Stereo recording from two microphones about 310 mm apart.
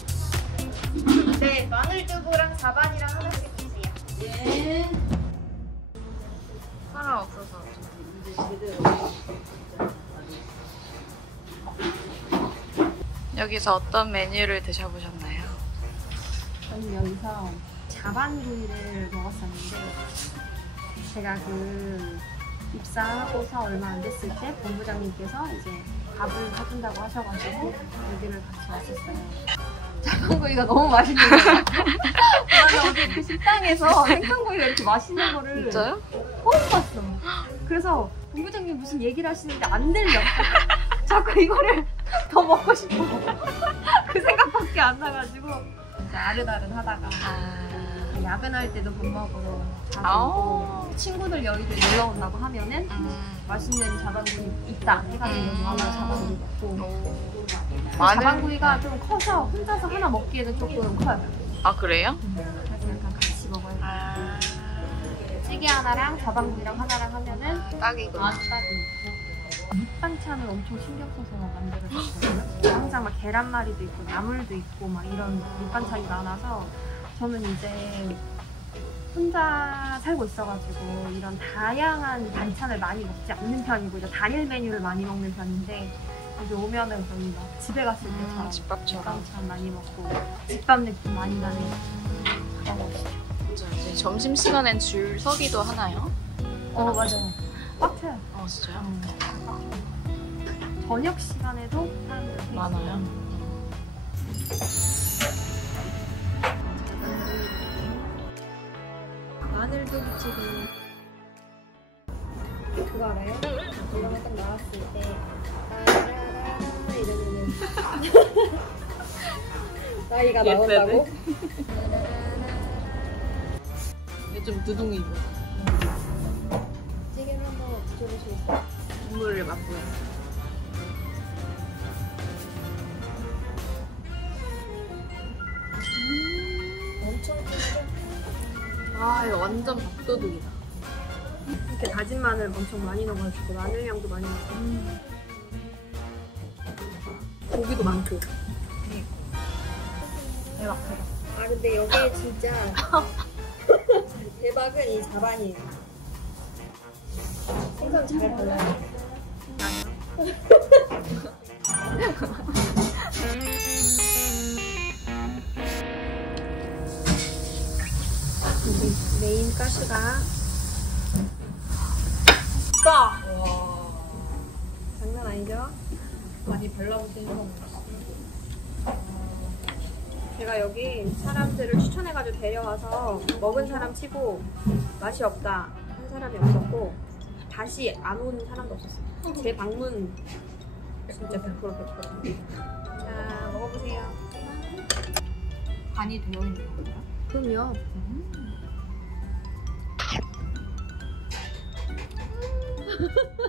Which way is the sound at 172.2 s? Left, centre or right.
Centre.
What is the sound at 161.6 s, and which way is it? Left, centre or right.
Music, centre.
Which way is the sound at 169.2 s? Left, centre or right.
Centre.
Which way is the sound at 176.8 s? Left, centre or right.
Left.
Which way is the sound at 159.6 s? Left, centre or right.
Centre.